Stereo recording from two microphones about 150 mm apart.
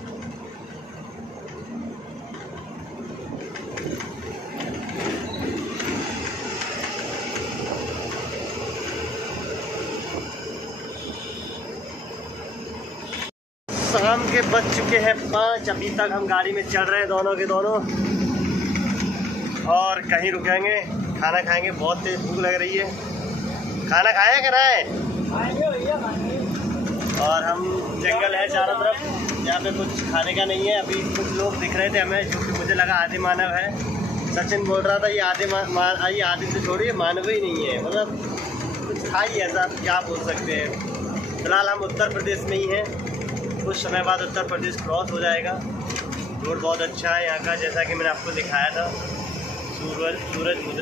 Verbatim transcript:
शाम के बज चुके हैं पाँच। अभी तक हम गाड़ी में चल रहे हैं दोनों के दोनों, और कहीं रुकेंगे, खाना खाएंगे। बहुत तेज भूख लग रही है। खाना खाया कराए और हम जंगल है चारों तरफ, यहाँ पे कुछ खाने का नहीं है। अभी कुछ लोग दिख रहे थे हमें, जो कि मुझे लगा आदि मानव है। सचिन बोल रहा था ये आदि मान ये आदि से छोड़िए मानव ही नहीं है, मतलब कुछ था ही ऐसा, क्या बोल सकते हैं। फिलहाल हम उत्तर प्रदेश में ही हैं, कुछ समय बाद उत्तर प्रदेश क्रॉस हो जाएगा। रोड बहुत अच्छा है यहाँ का, जैसा कि मैंने आपको दिखाया था। सूरज सूरज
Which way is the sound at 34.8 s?
10° right (ahead or behind).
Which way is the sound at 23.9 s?
20° right (ahead or behind).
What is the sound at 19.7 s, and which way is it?
Speech, 15° right (ahead or behind).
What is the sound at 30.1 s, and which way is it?
Speech, centre (ahead or behind).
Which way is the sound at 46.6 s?
10° right (ahead or behind).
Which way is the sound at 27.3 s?
20° right (ahead or behind).